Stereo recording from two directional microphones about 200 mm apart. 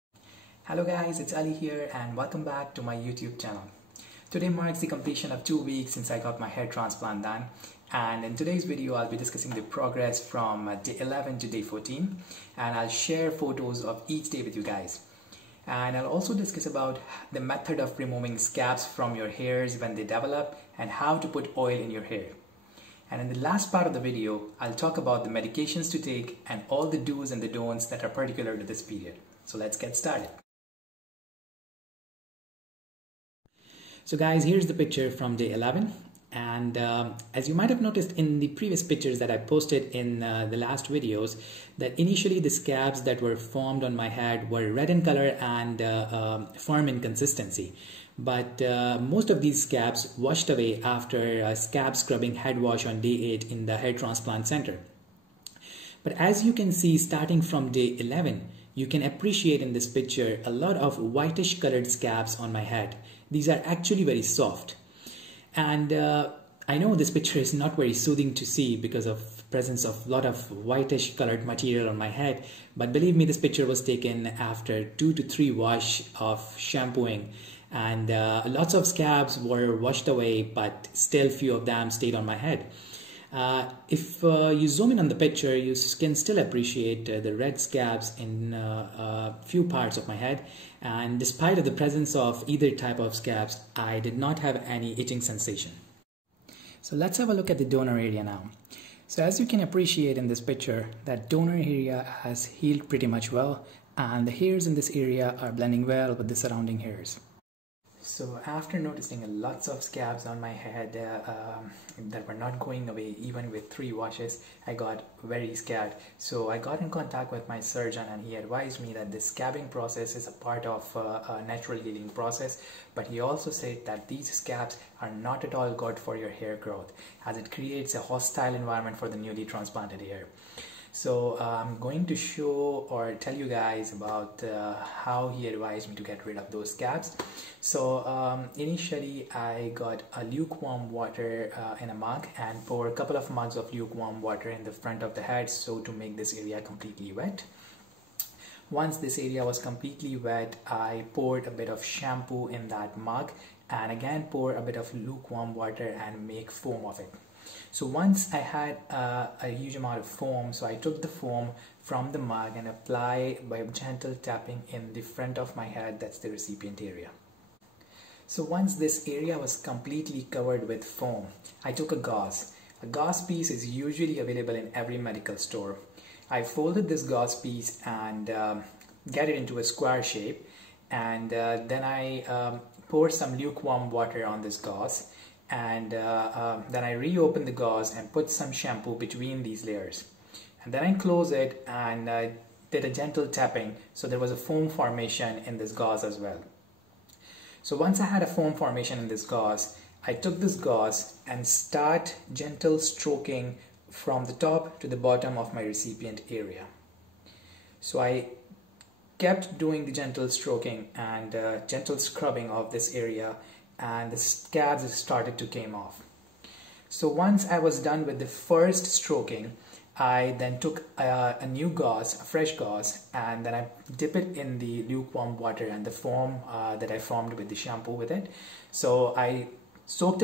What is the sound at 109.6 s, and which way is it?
Speech, 5° right (ahead or behind).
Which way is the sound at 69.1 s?
30° right (ahead or behind).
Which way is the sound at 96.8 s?
50° right (ahead or behind).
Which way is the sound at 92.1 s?
30° right (ahead or behind).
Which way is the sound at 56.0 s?
30° right (ahead or behind).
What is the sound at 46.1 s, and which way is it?
Speech, 30° right (ahead or behind).